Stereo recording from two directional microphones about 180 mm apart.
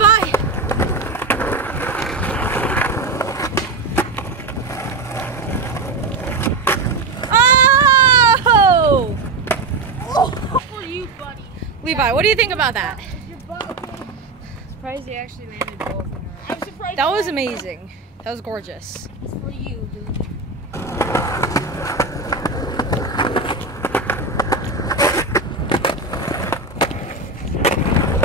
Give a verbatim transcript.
Bye. Oh! Oh! For you, buddy. Levi, what do you think about that? Surprised they actually landed both. I'm surprised. That was amazing. That was gorgeous. It's for you, dude.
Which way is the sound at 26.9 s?
35° left (ahead or behind).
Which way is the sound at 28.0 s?
15° left (ahead or behind).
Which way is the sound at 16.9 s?
Centre (ahead or behind).